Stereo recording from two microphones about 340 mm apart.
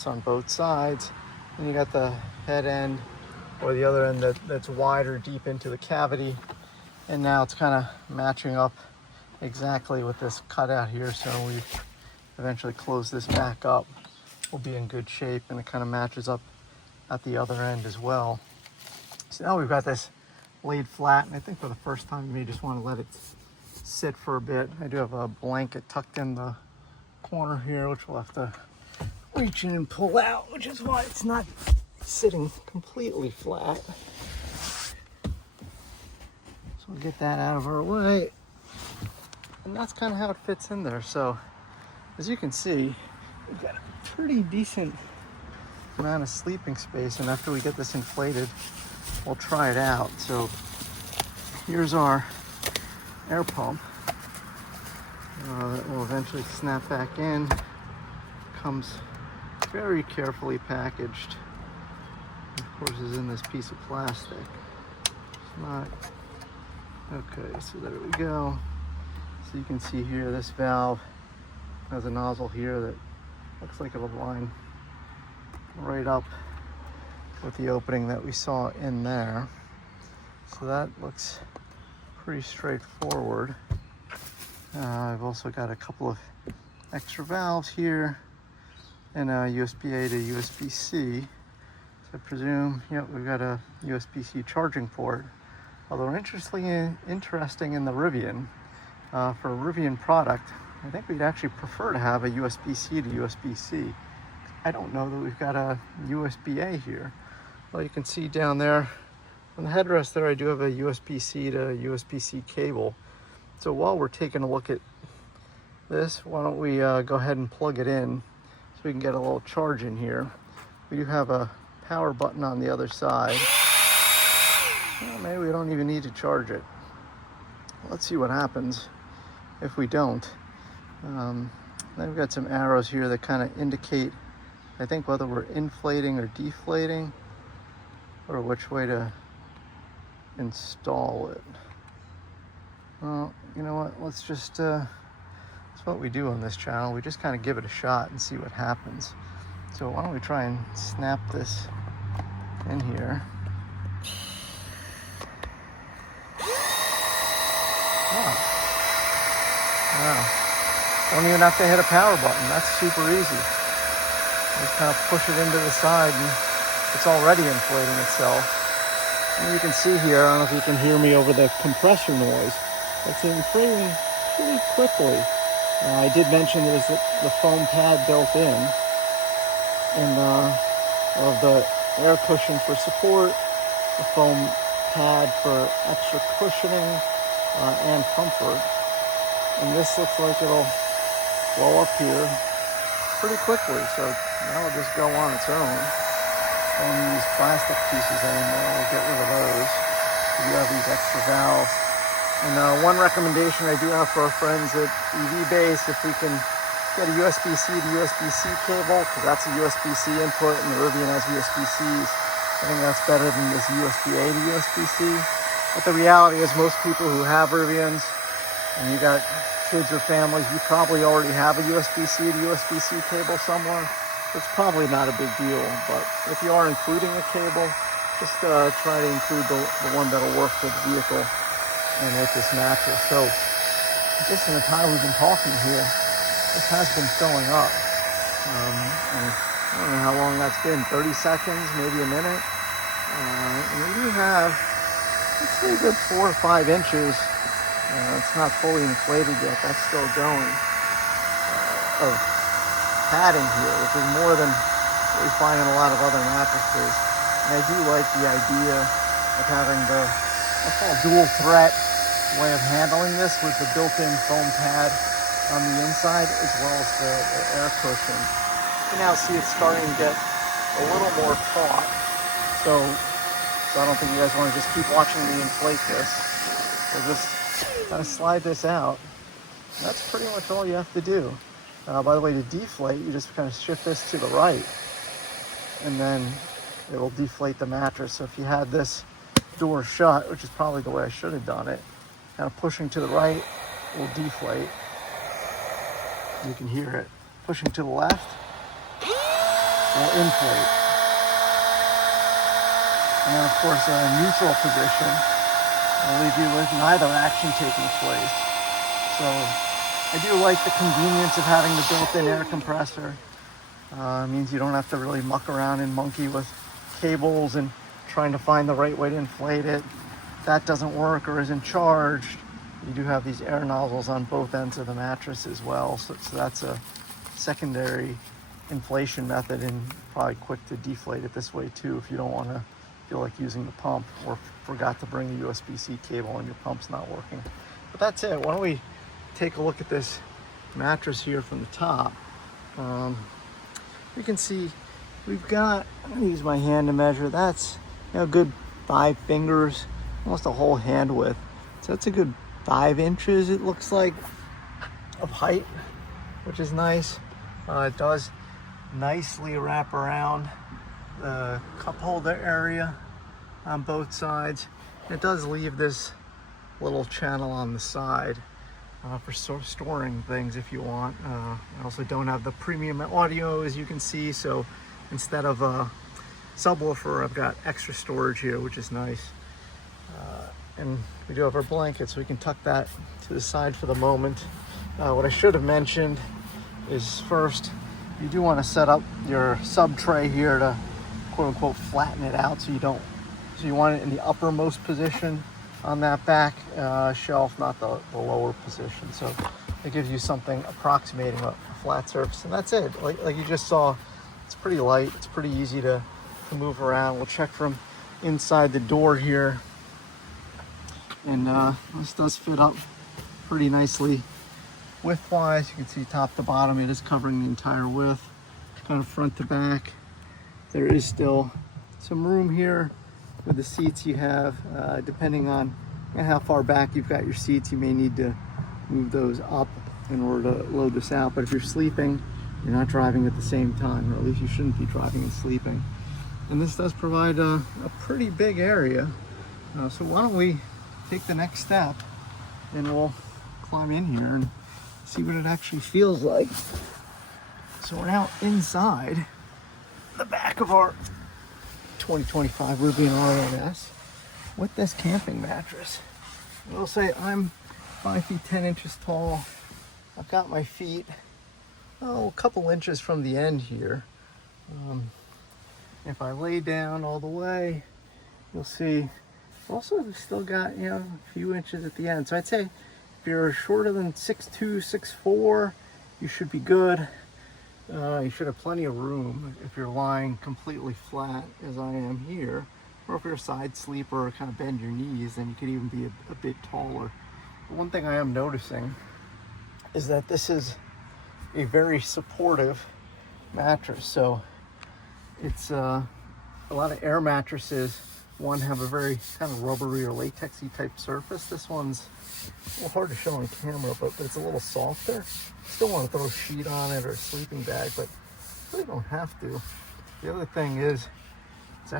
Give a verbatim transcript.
on both sides, and you got the head end or the other end that, that's wider deep into the cavity, and now it's kind of matching up exactly with this cutout here. So we eventually close this back up, we'll be in good shape, and it kind of matches up at the other end as well. So now we've got this laid flat, and I think for the first time you may just want to let it sit for a bit. I do have a blanket tucked in the corner here, which we'll have to reach in and pull out, which is why it's not sitting completely flat. So we'll get that out of our way, and that's kind of how it fits in there. So as you can see, we've got a pretty decent amount of sleeping space, and after we get this inflated, we'll try it out. So here's our air pump uh, that will eventually snap back in. Comes very carefully packaged. Of course, is in this piece of plastic. It's not okay. So there we go. So you can see here, this valve has a nozzle here that looks like it'll line right up with the opening that we saw in there. So that looks pretty straightforward. Uh, I've also got a couple of extra valves here and a U S B A to U S B C. So I presume, yeah, we've got a U S B C charging port. Although interestingly interesting in the Rivian, uh, for a Rivian product, I think we'd actually prefer to have a U S B C to U S B C. I don't know that we've got a U S B A here. Well, you can see down there on the headrest there, I do have a U S B C to U S B C cable. So while we're taking a look at this, why don't we uh, go ahead and plug it in so we can get a little charge in here. We do have a power button on the other side. Well, maybe we don't even need to charge it. Let's see what happens if we don't. Um, then we've got some arrows here that kind of indicate, I think, whether we're inflating or deflating, or which way to install it. Well, you know what, let's just, uh, that's what we do on this channel. We just kind of give it a shot and see what happens. So why don't we try and snap this in here. Wow. Wow. Don't even have to hit a power button. That's super easy. Just kind of push it into the side and it's already inflating itself. And you can see here, I don't know if you can hear me over the compressor noise, it's inflating pretty quickly. Uh, I did mention there's the, the foam pad built in, and uh, of the air cushion for support, the foam pad for extra cushioning uh, and comfort. And this looks like it'll blow up here pretty quickly, so now it'll just go on its own. Don't use plastic pieces anymore, we'll get rid of those. So you have these extra valves. And uh, one recommendation I do have for our friends at E V Base, if we can get a U S B C to U S B C cable, because that's a U S B C input and the Rivian has U S B Cs. I think that's better than this U S B A to U S B C. But the reality is most people who have Rivians, and you got kids or families, you probably already have a U S B C to U S B C cable somewhere. It's probably not a big deal, but if you are including a cable, just uh, try to include the, the one that'll work for the vehicle and with this mattress. So just in the time we've been talking here, this has been filling up. Um, and I don't know how long that's been, thirty seconds, maybe a minute. Uh, and we do have, let's say, a good four or five inches. Uh, it's not fully inflated yet, that's still going, uh, of padding here, which is more than what we find in a lot of other mattresses. And I do like the idea of having the, what's called dual threat way of handling this with the built-in foam pad on the inside as well as the, the air cushion. You can now see it's starting to get a little more taut. So So I don't think you guys want to just keep watching me inflate this. So just kind of slide this out. That's pretty much all you have to do. Uh, by the way, to deflate, you just kind of shift this to the right, and then it will deflate the mattress. So if you had this door shut, which is probably the way I should have done it, kind of pushing to the right will deflate. You can hear it. Pushing to the left will inflate. And then, of course, a neutral position will leave you with neither action taking place. So I do like the convenience of having the built-in air compressor. Uh, it means you don't have to really muck around and monkey with cables and trying to find the right way to inflate it. If that doesn't work or isn't charged, you do have these air nozzles on both ends of the mattress as well. So, so that's a secondary inflation method, and probably quick to deflate it this way too if you don't want to feel like using the pump or forgot to bring a U S B C cable and your pump's not working. But that's it. Why don't we take a look at this mattress here from the top. Um, you can see we've got, I'm going to use my hand to measure, that's, you know, a good five fingers, almost a whole hand width. So that's a good five inches, it looks like, of height, which is nice. Uh, it does nicely wrap around the cup holder area on both sides. It does leave this little channel on the side uh, for so storing things if you want. Uh, I also don't have the premium audio, as you can see, so instead of a subwoofer, I've got extra storage here, which is nice. Uh, and we do have our blanket, so we can tuck that to the side for the moment. Uh, what I should have mentioned is, first, you do want to set up your sub tray here to quote unquote flatten it out, so you don't, so you want it in the uppermost position on that back uh, shelf, not the, the lower position. So it gives you something approximating a flat surface, and that's it. Like, like you just saw, it's pretty light, it's pretty easy to, to move around. We'll check from inside the door here, and uh, this does fit up pretty nicely width-wise. You can see top to bottom, it is covering the entire width, kind of front to back. There is still some room here with the seats you have. Uh, depending on how far back you've got your seats, you may need to move those up in order to load this out. But if you're sleeping, you're not driving at the same time, or at least you shouldn't be driving and sleeping. And this does provide a, a pretty big area. Uh, so why don't we take the next step and we'll climb in here and see what it actually feels like. So we're now inside the back of our twenty twenty-five Rivian R N S with this camping mattress. I will say I'm five feet ten inches tall. I've got my feet oh, a couple inches from the end here. Um, if I lay down all the way, you'll see also we've still got, you know, a few inches at the end. So I'd say if you're shorter than six two, six four, you should be good. Uh, you should have plenty of room if you're lying completely flat, as I am here. Or if you're a side sleeper or kind of bend your knees, then you could even be a, a bit taller. But one thing I am noticing is that this is a very supportive mattress. So it's uh, a lot of air mattresses, one, have a very kind of rubbery or latexy type surface. This one's a little hard to show on camera, but, but it's a little softer. Still want to throw a sheet on it or a sleeping bag, but really don't have to. The other thing is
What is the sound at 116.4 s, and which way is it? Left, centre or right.
Speech, centre.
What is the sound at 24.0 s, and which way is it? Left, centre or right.
Speech, centre.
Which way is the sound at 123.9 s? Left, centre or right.
Centre.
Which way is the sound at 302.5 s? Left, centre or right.
Centre.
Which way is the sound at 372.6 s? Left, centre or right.
Centre.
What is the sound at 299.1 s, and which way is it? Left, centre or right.
Dental drill, centre.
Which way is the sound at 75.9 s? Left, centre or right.
Centre.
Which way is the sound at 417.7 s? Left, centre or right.
Left.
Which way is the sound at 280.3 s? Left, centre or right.
Centre.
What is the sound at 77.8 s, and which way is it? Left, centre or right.
Speech, centre.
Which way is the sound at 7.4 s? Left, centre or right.
Centre.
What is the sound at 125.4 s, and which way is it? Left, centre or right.
Speech, centre.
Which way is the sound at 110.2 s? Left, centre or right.
Centre.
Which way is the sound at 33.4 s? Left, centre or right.
Centre.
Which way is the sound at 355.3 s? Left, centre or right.
Centre.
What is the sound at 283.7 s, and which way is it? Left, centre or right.
Speech, right.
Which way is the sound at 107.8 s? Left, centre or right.
Centre.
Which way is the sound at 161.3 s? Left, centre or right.
Centre.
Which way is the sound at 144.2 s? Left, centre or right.
Centre.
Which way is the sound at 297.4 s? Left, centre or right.
Centre.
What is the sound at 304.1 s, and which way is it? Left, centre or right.
Speech, centre.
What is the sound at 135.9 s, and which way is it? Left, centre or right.
Speech, centre.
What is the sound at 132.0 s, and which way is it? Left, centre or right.
Speech, centre.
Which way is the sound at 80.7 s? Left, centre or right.
Centre.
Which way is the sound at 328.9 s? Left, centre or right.
Centre.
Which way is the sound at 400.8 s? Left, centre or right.
Centre.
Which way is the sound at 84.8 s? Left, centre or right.
Centre.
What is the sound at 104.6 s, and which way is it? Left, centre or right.
Speech, centre.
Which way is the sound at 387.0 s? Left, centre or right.
Centre.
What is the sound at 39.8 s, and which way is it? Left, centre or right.
Speech, centre.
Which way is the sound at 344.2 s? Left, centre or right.
Centre.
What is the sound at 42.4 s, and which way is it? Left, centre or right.
Speech, centre.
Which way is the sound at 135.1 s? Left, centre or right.
Centre.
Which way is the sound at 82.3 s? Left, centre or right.
Centre.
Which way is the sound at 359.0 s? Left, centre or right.
Centre.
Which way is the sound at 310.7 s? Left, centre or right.
Right.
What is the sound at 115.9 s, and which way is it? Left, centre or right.
Speech, centre.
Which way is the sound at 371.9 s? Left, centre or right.
Centre.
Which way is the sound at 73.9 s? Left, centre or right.
Centre.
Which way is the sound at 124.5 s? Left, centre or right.
Right.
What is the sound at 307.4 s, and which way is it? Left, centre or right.
Speech, right.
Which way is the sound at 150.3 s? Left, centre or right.
Centre.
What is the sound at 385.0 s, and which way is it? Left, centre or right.
Speech, left.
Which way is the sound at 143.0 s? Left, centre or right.
Centre.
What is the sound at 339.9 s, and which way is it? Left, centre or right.
Speech, centre.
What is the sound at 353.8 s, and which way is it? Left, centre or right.
Speech, left.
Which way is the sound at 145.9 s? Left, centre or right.
Centre.